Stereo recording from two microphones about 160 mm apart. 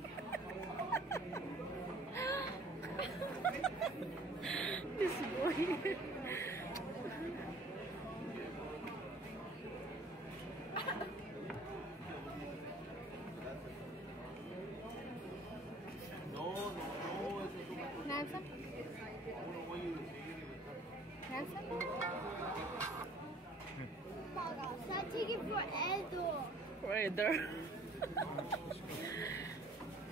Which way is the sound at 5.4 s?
15° left (ahead or behind).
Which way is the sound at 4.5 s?
5° left (ahead or behind).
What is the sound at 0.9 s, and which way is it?
Music, 20° left (ahead or behind).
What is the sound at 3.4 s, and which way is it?
Snicker, 5° left (ahead or behind).